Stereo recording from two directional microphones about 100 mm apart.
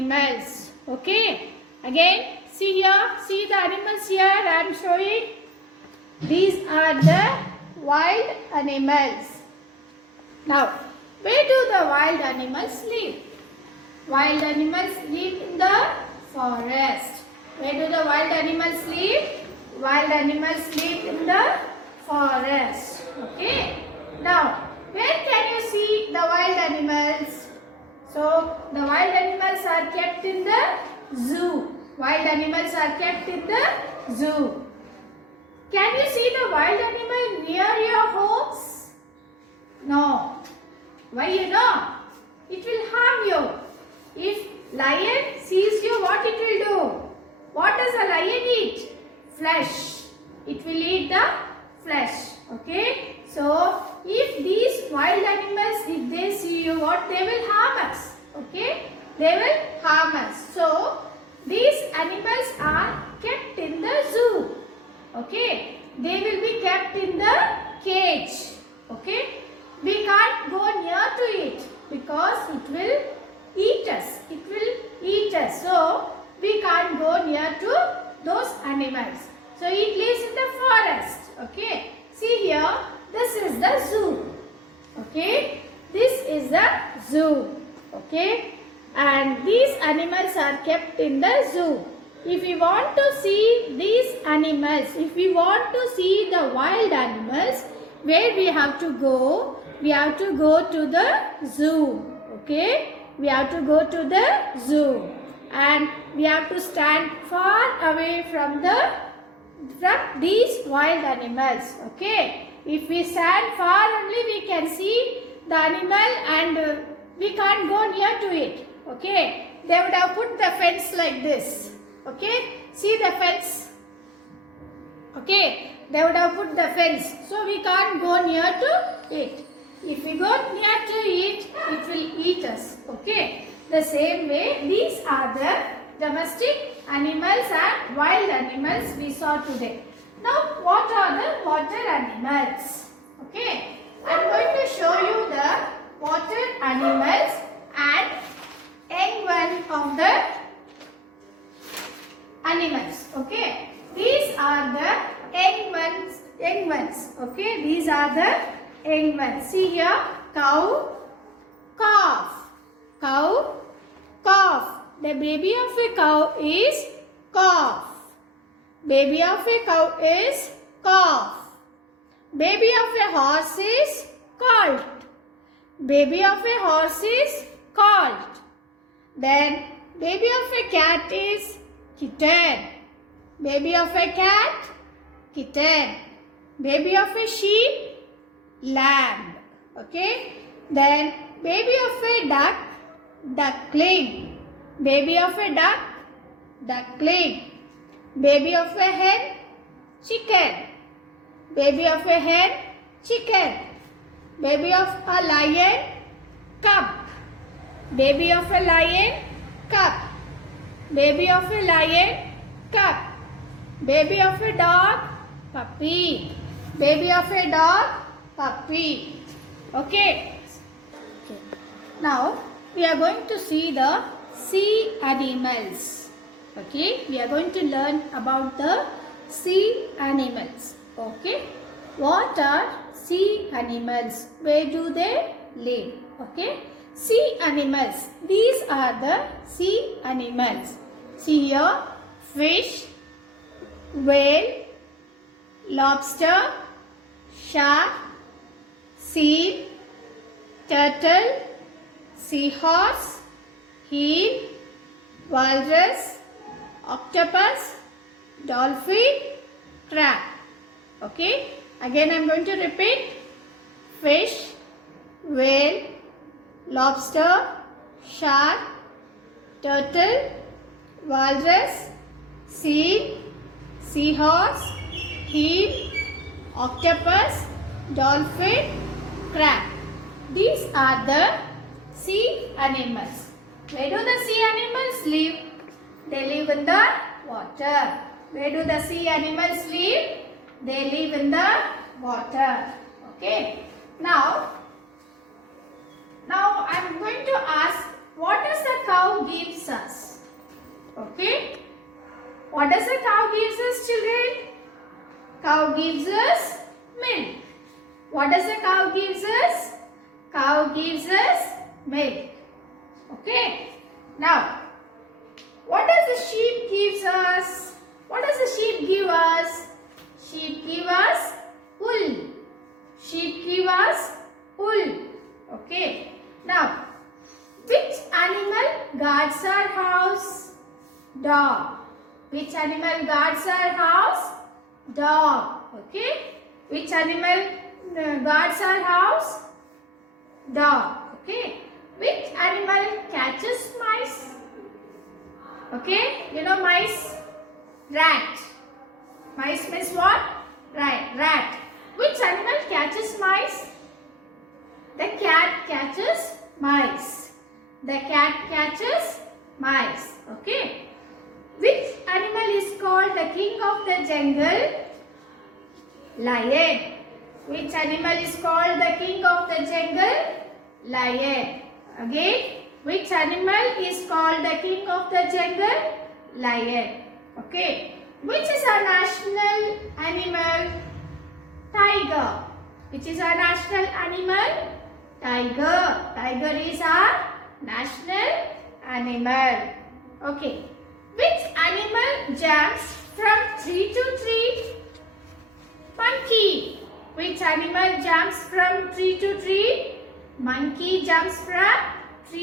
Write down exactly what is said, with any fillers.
animals. Okay, again see here, see the animals here I am showing. These are the wild animals. Now, where do the wild animals live? Wild animals live in the forest. Where do the wild animals live? Wild animals live in the forest. Okay. Now, where can you see the wild animals? So, the wild animals are kept in the zoo. Wild animals are kept in the zoo. Can you see the wild animal near your homes? No. Why you know? It will harm you. If lion sees you, what it will do? What does a lion eat? Flesh. It will eat the flesh. Okay. So, if these wild animals, if they see you, what? They will harm us. Okay. They will harm us. So, these animals are kept in the zoo. Okay. They will be kept in the cage. Okay. We can't go near to it because it will eat us. It will eat us. So, we can't go near to those animals. So, it lives in the forest. Okay. See here, this is the zoo. Okay. This is the zoo. Okay. And these animals are kept in the zoo. If we want to see these animals, if we want to see the wild animals, where we have to go? We have to go to the zoo. Okay. We have to go to the zoo. And we have to stand far away from the from these wild animals. Okay. If we stand far only, we can see the animal and uh, we can't go near to it. Okay. They would have put the fence like this. Okay. See the fence. Okay. They would have put the fence. So we can't go near to it. If we go near to it, it will eat us. Okay. The same way, these are the domestic animals and wild animals we saw today. Now, what are the water animals? Okay. I am going to show you the water animals and young one of the animals. Okay. These are the young ones. Young ones. Okay. These are the young ones. See here, cow, calf. Cow, calf. The baby of a cow is calf. Baby of a cow is calf. Baby of a horse is colt. Baby of a horse is colt. Then baby of a cat is kitten. Baby of a cat, kitten. Baby of a sheep, lamb. Okay. Then baby of a duck, duckling. Baby of a duck, duckling. Baby of a hen, chicken. Baby of a hen, chicken. Baby of a lion, cub. Baby of a lion, cub. Baby of a lion, cub. Baby of a dog, puppy. Baby of a dog, puppy. Okay. Okay. Now we are going to see the sea animals. Okay. We are going to learn about the sea animals. Okay. What are sea animals? Where do they live? Okay. Sea animals. These are the sea animals. See here, fish, whale, lobster, shark, seal, turtle, seahorse, eel, walrus, octopus, dolphin, crab. Okay. Again I am going to repeat. Fish, whale, lobster, shark, turtle, walrus, seal, seahorse, eel, octopus, dolphin, crab. These are the sea animals. Where do the sea animals live? They live in the water. Where do the sea animals live? They live in the water. Okay. Now, now I am going to ask, what does the cow gives us? Okay. What does the cow gives us, children? Cow gives us milk. What does the cow gives us? Cow gives us milk. Okay. Now, what does the sheep gives us? What does the sheep give us? Sheep give us wool. Sheep give us wool. Okay. Now, which animal guards our house? Dog. Which animal guards our house? Dog. Okay. Which animal guards our house? Dog. Okay. Which animal catches mice? Okay. You know mice? Rat. Mice means what? Right. Rat. Which animal catches mice? The cat catches mice. The cat catches mice. Okay. Which animal is called the king of the jungle? Lion. Which animal is called the king of the jungle? Lion. Again, which animal is called the king of the jungle? Lion. Okay. Which is our national animal? Tiger. Which is our national animal? Tiger. Tiger is our national animal. Okay. Which animal jumps from tree to tree? Monkey. Which animal jumps from tree to tree? Monkey jumps from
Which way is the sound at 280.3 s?
40° left (ahead or behind).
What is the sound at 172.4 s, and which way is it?
A woman's voice, 75° left (ahead or behind).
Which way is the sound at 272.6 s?
65° left (ahead or behind).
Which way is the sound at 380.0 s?
30° left (ahead or behind).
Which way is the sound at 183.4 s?
65° left (ahead or behind).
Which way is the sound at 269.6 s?
65° left (ahead or behind).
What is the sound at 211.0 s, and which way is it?
A woman's voice, 90° left.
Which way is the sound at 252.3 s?
70° left (ahead or behind).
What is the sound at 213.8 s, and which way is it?
A woman's voice, 70° left (ahead or behind).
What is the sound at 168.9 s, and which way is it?
A woman's voice, 75° left (ahead or behind).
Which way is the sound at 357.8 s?
30° left (ahead or behind).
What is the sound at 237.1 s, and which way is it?
A woman's voice, 45° left (ahead or behind).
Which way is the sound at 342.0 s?
30° left (ahead or behind).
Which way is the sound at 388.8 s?
15° left (ahead or behind).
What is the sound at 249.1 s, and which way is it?
A woman's voice, 75° left (ahead or behind).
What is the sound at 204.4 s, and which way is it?
A woman's voice, 65° left (ahead or behind).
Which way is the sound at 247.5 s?
90° left.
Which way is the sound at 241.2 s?
55° left (ahead or behind).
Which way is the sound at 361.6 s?
20° left (ahead or behind).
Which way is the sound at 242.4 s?
70° left (ahead or behind).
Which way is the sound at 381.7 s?
30° left (ahead or behind).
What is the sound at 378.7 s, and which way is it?
A woman's voice, 25° left (ahead or behind).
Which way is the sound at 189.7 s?
70° left (ahead or behind).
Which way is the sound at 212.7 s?
75° left (ahead or behind).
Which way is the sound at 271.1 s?
65° left (ahead or behind).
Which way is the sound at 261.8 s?
70° left (ahead or behind).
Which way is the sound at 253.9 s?
85° left.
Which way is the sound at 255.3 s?
75° left (ahead or behind).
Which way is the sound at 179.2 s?
90° left.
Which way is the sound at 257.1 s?
80° left.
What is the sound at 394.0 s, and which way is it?
A woman's voice, 25° left (ahead or behind).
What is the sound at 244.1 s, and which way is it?
A woman's voice, 75° left (ahead or behind).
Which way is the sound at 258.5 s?
75° left (ahead or behind).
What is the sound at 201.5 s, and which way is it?
A woman's voice, 60° left (ahead or behind).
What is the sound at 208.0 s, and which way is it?
A woman's voice, 90° left.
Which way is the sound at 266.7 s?
60° left (ahead or behind).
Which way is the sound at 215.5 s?
65° left (ahead or behind).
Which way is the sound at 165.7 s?
65° left (ahead or behind).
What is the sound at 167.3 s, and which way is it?
A woman's voice, 70° left (ahead or behind).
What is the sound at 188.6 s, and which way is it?
A woman's voice, 80° left.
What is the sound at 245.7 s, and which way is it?
A woman's voice, 70° left (ahead or behind).